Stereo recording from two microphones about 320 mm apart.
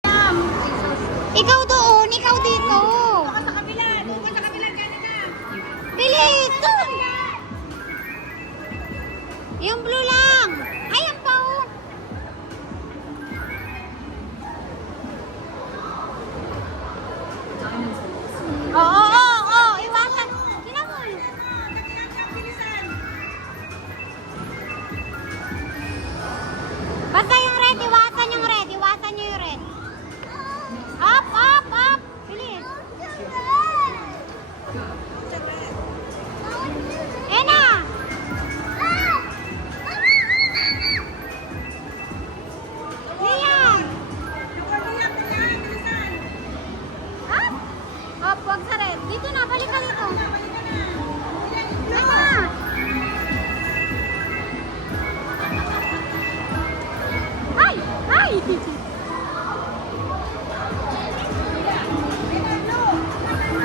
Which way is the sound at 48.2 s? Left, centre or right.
Centre.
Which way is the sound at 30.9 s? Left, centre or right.
Centre.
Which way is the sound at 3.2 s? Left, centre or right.
Centre.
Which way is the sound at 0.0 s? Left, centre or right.
Centre.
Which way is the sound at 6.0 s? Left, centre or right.
Right.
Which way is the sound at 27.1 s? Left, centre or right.
Centre.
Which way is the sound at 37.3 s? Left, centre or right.
Centre.